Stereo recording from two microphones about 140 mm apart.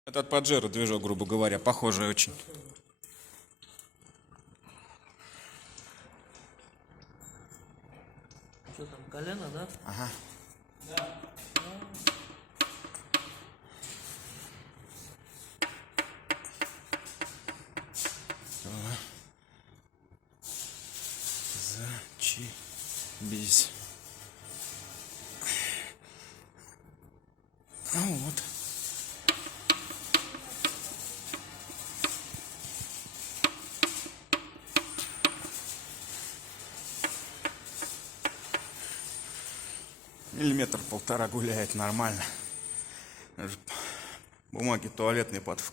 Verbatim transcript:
Этот Паджеро движок, грубо говоря, похожий очень. Что там, колено, да? Ага. Да. Зачебись. А вот. Миллиметр полтора гуляет нормально. Бумаги туалетные под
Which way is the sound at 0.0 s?
20° right (ahead or behind).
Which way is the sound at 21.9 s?
20° left (ahead or behind).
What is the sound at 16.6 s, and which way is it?
Music, 90° right.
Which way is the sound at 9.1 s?
15° right (ahead or behind).